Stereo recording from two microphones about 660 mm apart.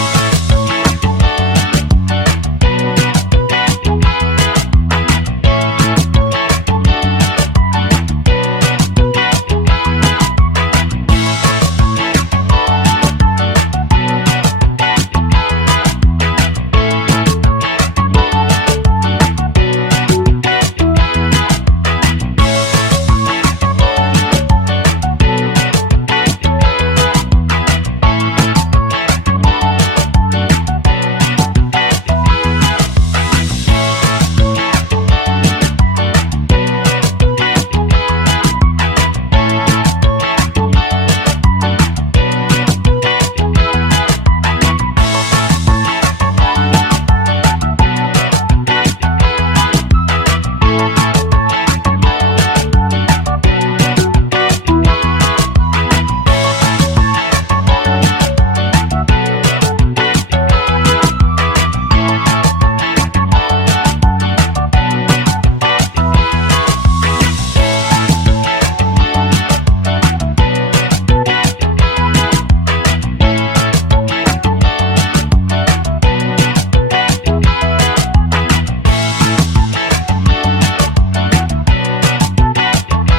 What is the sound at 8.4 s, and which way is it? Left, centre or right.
Music, right.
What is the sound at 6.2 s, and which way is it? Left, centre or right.
Music, right.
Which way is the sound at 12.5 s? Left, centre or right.
Right.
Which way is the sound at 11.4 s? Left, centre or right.
Left.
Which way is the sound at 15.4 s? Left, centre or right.
Left.